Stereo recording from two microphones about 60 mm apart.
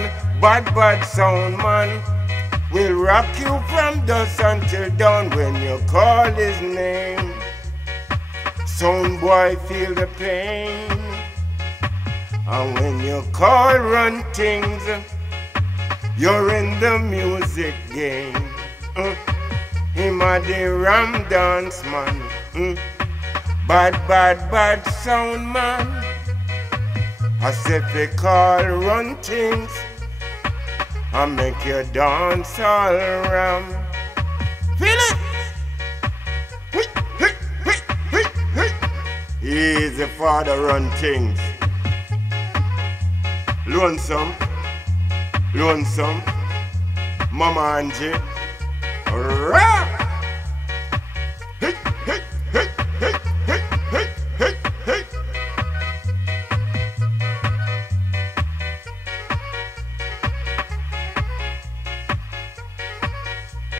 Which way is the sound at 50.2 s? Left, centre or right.
Right.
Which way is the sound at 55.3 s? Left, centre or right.
Right.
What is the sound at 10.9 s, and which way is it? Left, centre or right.
Music, right.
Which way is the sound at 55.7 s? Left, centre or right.
Right.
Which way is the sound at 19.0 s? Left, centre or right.
Right.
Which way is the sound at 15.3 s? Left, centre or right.
Right.